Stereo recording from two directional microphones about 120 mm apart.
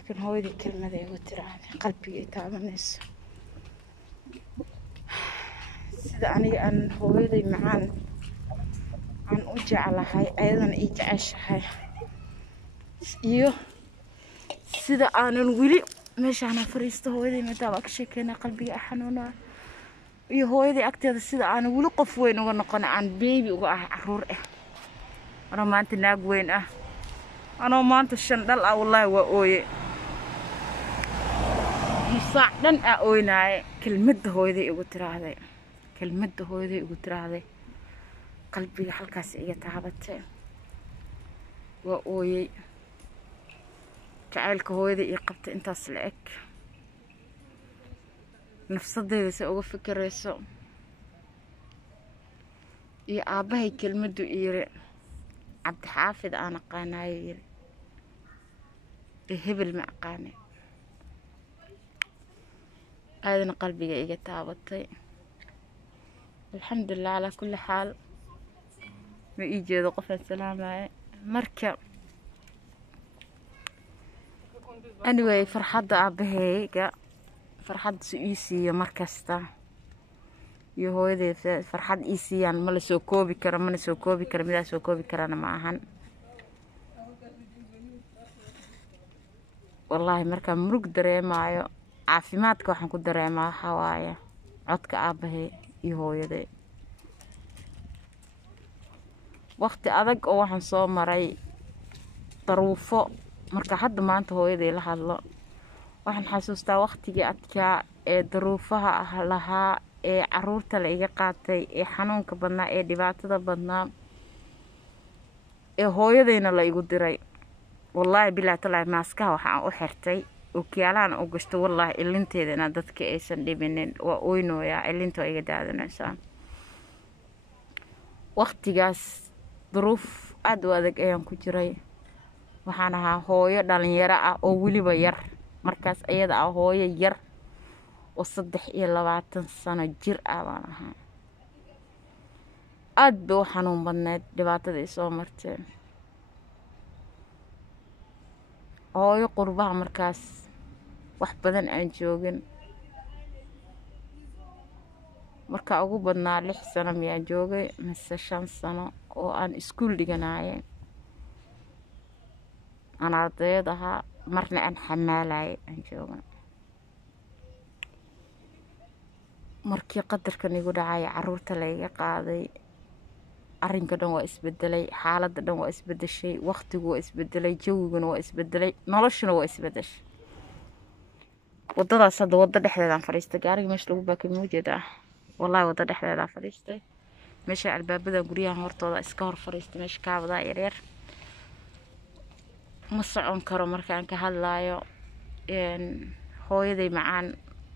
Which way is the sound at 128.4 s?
30° left (ahead or behind).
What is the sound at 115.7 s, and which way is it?
A woman's voice, 30° left (ahead or behind).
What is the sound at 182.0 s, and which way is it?
Speech, 50° left (ahead or behind).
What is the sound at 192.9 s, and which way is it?
Speech, 45° left (ahead or behind).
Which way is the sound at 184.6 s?
5° left (ahead or behind).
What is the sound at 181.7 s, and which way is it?
Speech, 30° left (ahead or behind).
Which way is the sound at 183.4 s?
40° right (ahead or behind).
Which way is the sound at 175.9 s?
30° left (ahead or behind).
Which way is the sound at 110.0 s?
30° left (ahead or behind).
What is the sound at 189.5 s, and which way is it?
Speech, 55° left (ahead or behind).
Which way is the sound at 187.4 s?
30° left (ahead or behind).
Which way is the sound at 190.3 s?
25° left (ahead or behind).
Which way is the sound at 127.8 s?
35° left (ahead or behind).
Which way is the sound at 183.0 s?
25° right (ahead or behind).